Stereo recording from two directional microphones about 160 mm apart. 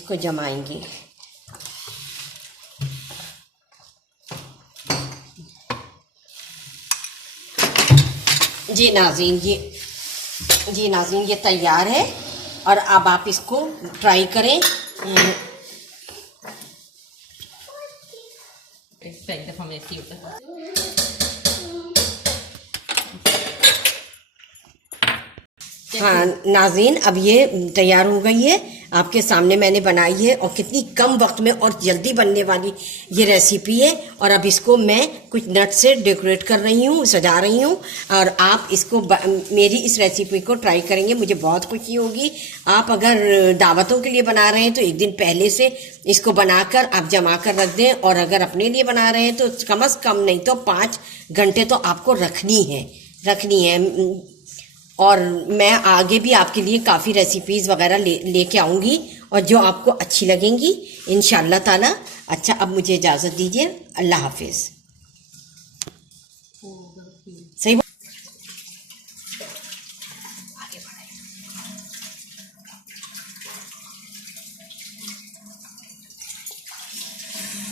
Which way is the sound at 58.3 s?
55° right (ahead or behind).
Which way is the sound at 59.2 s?
70° right (ahead or behind).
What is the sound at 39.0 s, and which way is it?
A woman's voice, 70° right (ahead or behind).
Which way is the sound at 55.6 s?
55° right (ahead or behind).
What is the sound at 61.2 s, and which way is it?
A woman's voice, 60° right (ahead or behind).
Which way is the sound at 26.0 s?
65° right (ahead or behind).